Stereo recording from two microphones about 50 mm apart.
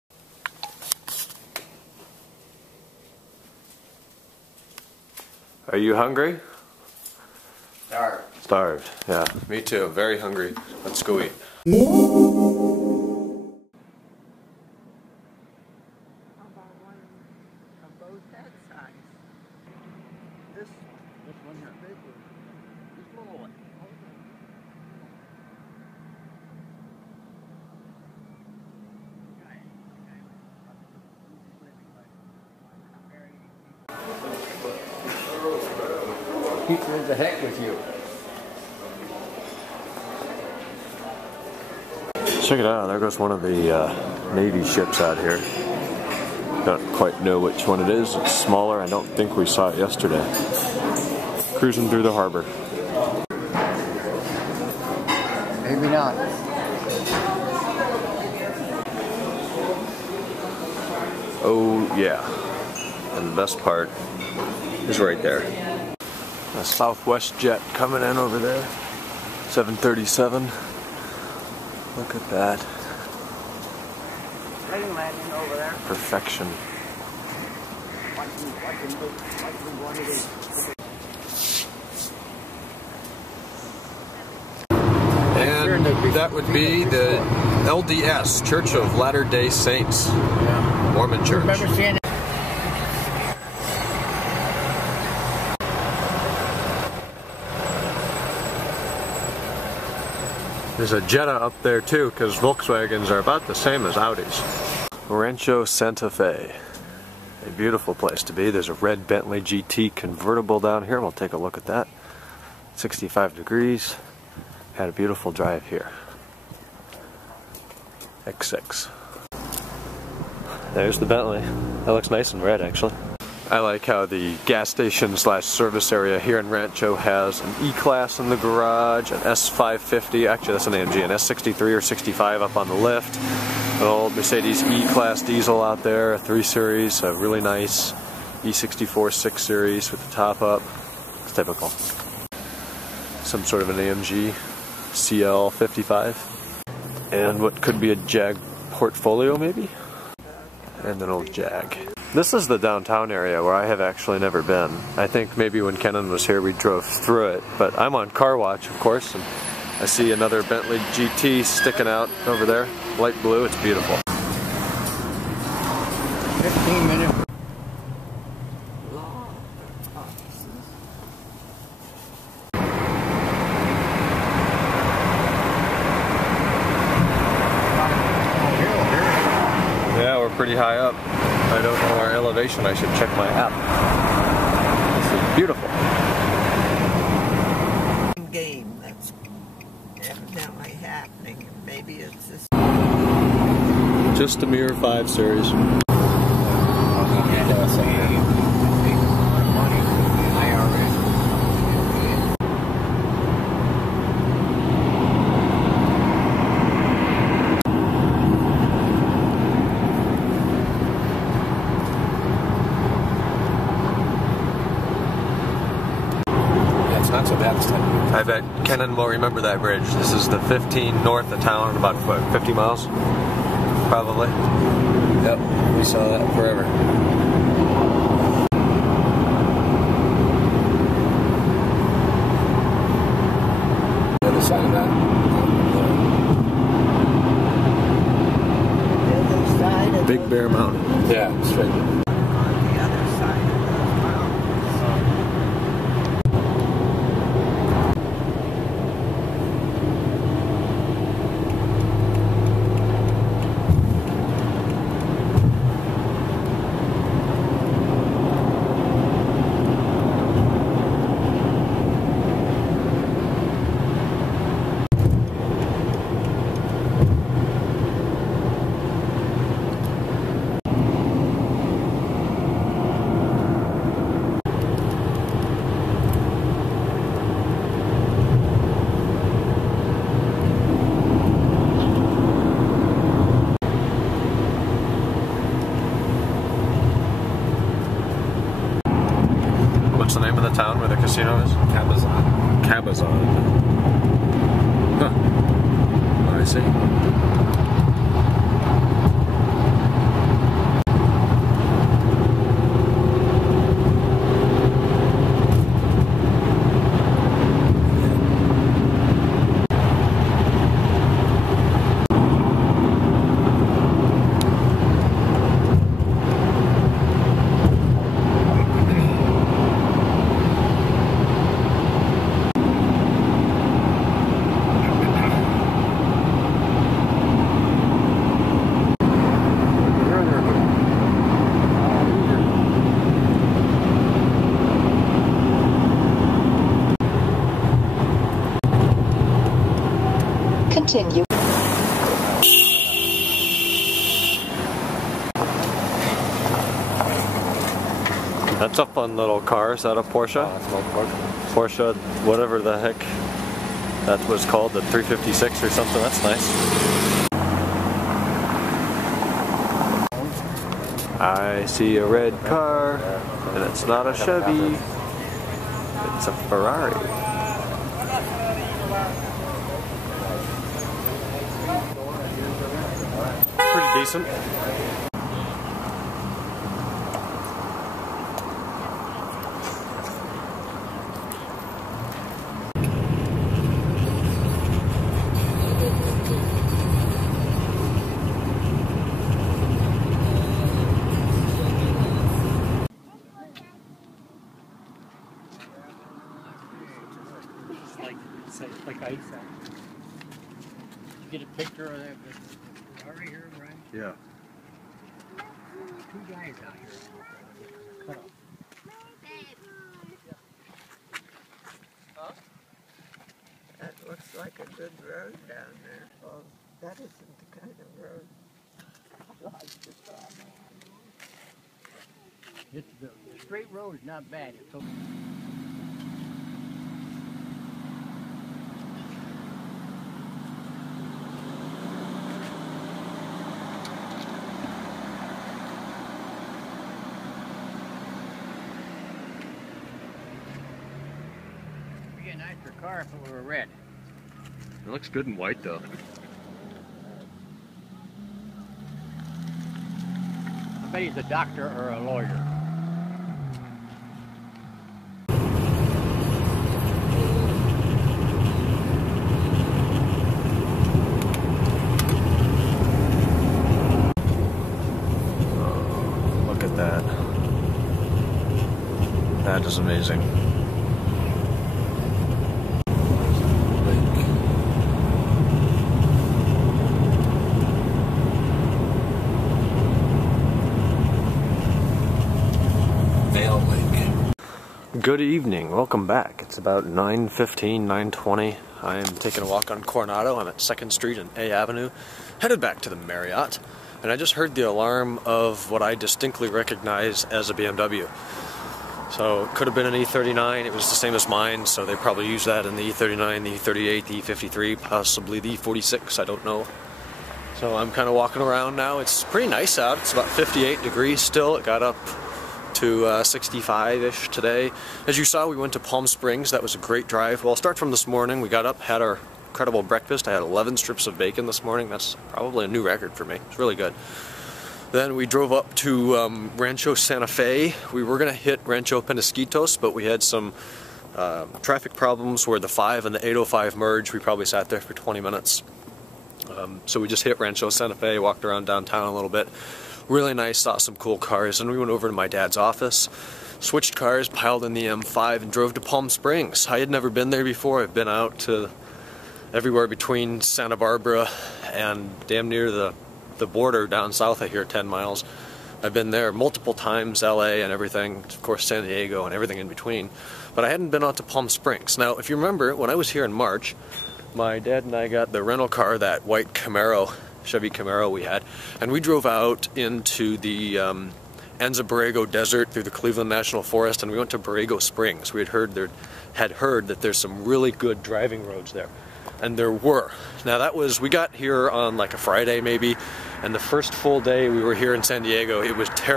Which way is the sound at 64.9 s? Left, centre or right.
Centre.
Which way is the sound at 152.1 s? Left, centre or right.
Right.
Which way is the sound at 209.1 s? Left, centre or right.
Centre.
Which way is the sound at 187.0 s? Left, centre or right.
Right.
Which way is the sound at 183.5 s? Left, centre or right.
Left.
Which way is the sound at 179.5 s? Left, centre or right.
Centre.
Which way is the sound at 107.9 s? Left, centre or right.
Centre.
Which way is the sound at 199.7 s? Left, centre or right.
Left.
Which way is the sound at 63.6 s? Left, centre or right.
Centre.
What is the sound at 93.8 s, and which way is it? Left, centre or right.
Vehicle, right.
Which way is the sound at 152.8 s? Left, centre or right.
Centre.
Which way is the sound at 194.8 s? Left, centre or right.
Left.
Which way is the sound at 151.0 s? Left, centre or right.
Centre.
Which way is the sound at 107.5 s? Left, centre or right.
Right.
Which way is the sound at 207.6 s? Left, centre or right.
Centre.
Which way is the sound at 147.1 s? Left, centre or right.
Right.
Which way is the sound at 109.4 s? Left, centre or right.
Right.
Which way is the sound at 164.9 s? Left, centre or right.
Right.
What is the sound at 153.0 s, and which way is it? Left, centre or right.
Speech, right.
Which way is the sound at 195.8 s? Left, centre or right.
Left.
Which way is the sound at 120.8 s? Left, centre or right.
Right.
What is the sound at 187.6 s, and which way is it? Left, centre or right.
Vehicle, right.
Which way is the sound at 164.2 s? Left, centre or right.
Right.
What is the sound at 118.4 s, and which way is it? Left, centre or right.
Speech, centre.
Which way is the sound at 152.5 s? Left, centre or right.
Right.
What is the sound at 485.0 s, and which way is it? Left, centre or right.
Speech, right.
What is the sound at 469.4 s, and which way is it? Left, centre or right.
Speech, centre.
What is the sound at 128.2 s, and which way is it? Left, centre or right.
Speech, centre.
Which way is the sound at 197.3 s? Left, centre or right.
Right.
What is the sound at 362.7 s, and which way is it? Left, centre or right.
Speech, left.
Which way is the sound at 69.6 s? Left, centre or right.
Centre.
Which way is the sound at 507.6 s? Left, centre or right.
Centre.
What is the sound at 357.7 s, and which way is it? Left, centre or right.
Vehicle, right.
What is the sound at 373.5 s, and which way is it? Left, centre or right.
Toot, right.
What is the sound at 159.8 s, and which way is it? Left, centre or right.
Speech, centre.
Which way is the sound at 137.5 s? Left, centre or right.
Centre.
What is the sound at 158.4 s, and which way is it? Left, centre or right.
Speech, left.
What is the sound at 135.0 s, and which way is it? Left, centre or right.
Speech, centre.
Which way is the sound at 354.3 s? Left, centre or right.
Centre.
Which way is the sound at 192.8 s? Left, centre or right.
Centre.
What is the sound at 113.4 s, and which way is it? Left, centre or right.
Speech, centre.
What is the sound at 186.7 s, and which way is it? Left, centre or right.
Waves, centre.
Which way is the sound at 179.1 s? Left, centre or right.
Right.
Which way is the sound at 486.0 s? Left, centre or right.
Right.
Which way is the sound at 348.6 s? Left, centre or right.
Centre.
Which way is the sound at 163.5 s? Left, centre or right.
Centre.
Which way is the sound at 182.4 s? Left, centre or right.
Centre.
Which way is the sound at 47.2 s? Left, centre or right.
Centre.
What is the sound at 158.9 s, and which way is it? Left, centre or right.
Speech, centre.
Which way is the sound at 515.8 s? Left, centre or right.
Centre.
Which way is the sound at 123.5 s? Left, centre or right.
Centre.